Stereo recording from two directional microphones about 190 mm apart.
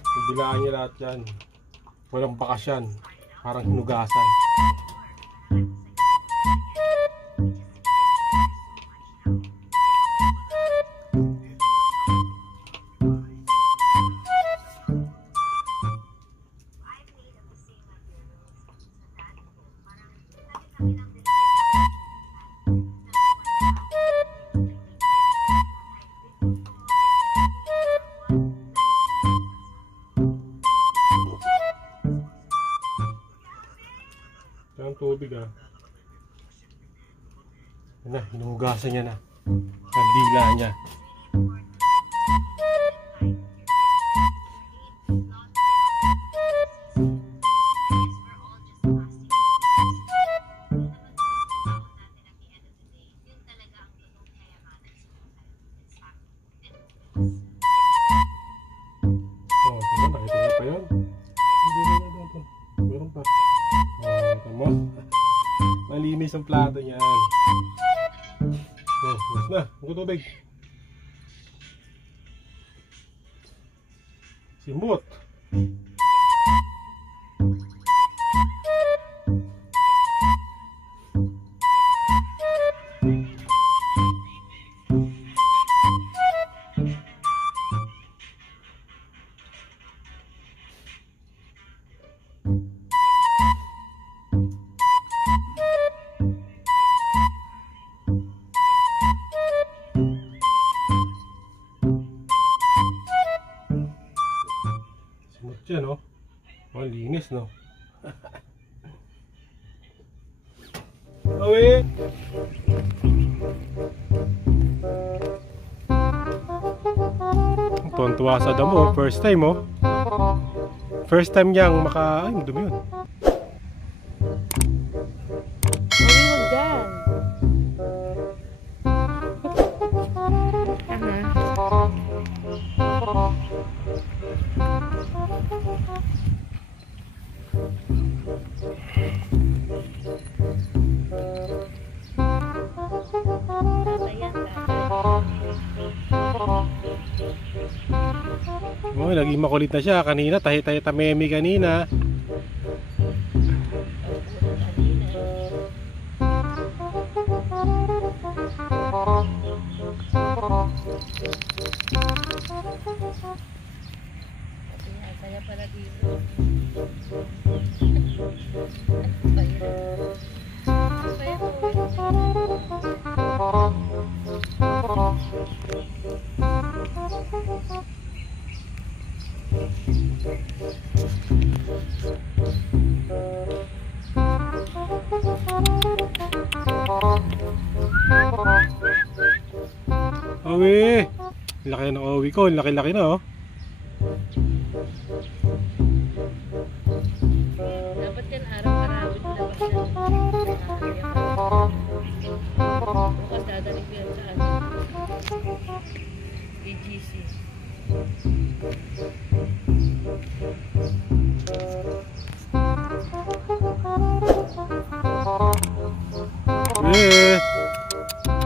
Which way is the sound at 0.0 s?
Centre (ahead or behind).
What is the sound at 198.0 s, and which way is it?
Music, 45° right (ahead or behind).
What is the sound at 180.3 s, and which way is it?
Music, centre (ahead or behind).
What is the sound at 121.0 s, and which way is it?
Speech, centre (ahead or behind).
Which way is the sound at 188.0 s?
Centre (ahead or behind).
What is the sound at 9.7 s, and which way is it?
Music, centre (ahead or behind).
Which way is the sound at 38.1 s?
15° right (ahead or behind).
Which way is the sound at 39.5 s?
Centre (ahead or behind).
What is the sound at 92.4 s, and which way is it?
Music, centre (ahead or behind).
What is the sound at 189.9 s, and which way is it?
Music, centre (ahead or behind).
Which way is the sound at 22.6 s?
Centre (ahead or behind).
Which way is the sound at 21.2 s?
Centre (ahead or behind).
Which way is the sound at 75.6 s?
Centre (ahead or behind).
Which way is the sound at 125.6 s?
Centre (ahead or behind).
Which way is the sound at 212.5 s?
Centre (ahead or behind).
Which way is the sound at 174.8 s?
Centre (ahead or behind).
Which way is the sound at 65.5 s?
Centre (ahead or behind).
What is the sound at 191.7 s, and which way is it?
Speech, centre (ahead or behind).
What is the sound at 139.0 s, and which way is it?
Music, 5° right (ahead or behind).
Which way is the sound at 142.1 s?
Centre (ahead or behind).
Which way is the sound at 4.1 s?
Centre (ahead or behind).